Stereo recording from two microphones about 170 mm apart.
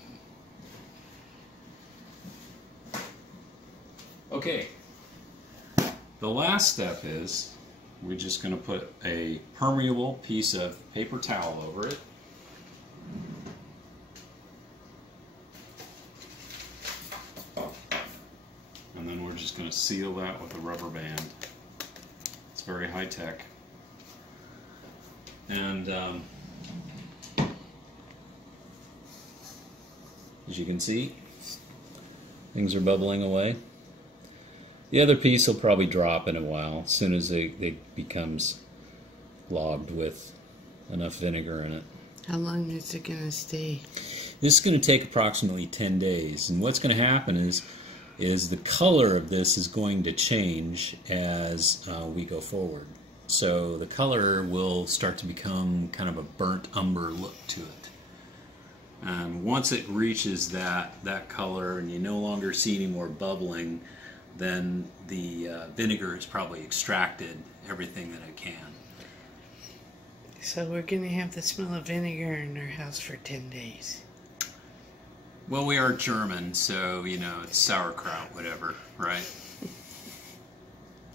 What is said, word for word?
Okay, the last step is we're just going to put a permeable piece of paper towel over it. And then we're just going to seal that with a rubber band. It's very high tech. And um, as you can see, things are bubbling away. The other piece will probably drop in a while as soon as it, it becomes logged with enough vinegar in it. How long is it going to stay? This is going to take approximately ten days, and what's going to happen is is the color of this is going to change as uh, we go forward. So the color will start to become kind of a burnt umber look to it. Um, once it reaches that, that color and you no longer see any more bubbling, then the uh, vinegar has probably extracted everything that it can. So we're going to have the smell of vinegar in our house for ten days. Well, we are German, so, you know, it's sauerkraut, whatever, right?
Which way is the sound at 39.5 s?
40° right (ahead or behind).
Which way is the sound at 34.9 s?
40° right (ahead or behind).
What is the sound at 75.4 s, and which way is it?
Speech, 10° right (ahead or behind).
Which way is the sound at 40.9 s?
40° right (ahead or behind).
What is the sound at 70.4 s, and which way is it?
Speech, centre (ahead or behind).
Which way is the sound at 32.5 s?
40° right (ahead or behind).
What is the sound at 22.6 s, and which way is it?
Speech, 10° right (ahead or behind).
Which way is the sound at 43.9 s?
40° right (ahead or behind).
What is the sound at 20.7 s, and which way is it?
Speech, 5° right (ahead or behind).